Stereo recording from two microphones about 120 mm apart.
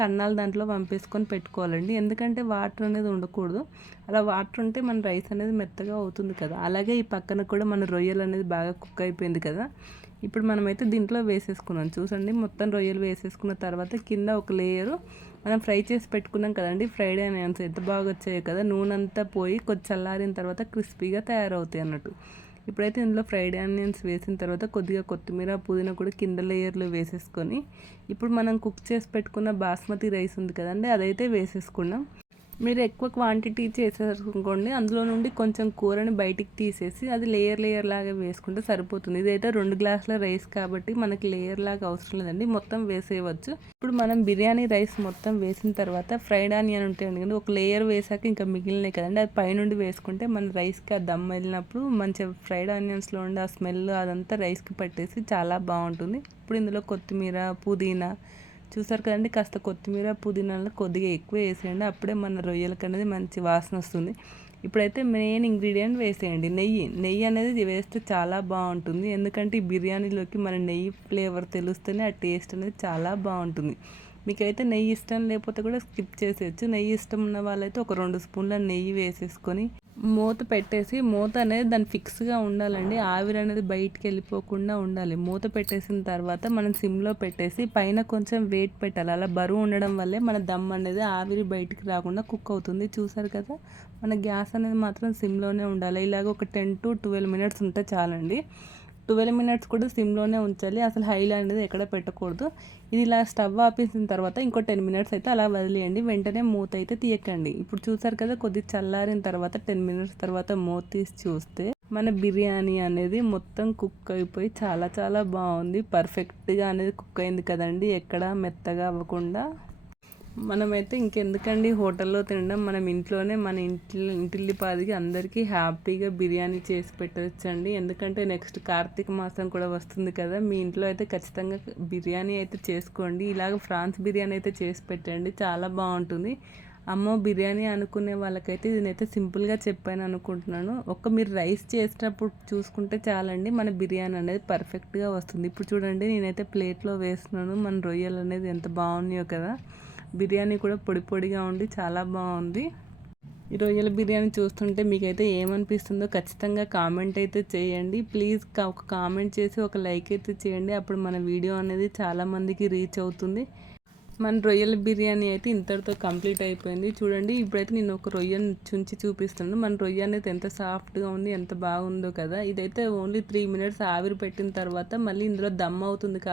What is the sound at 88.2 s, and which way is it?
Speech, 20° right (ahead or behind).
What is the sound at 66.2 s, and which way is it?
Speech, 25° right (ahead or behind).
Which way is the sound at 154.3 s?
25° right (ahead or behind).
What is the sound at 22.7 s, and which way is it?
A woman's voice, 20° right (ahead or behind).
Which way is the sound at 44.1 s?
25° right (ahead or behind).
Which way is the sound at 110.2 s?
25° right (ahead or behind).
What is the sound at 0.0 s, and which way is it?
A woman's voice, 25° right (ahead or behind).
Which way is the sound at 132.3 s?
25° right (ahead or behind).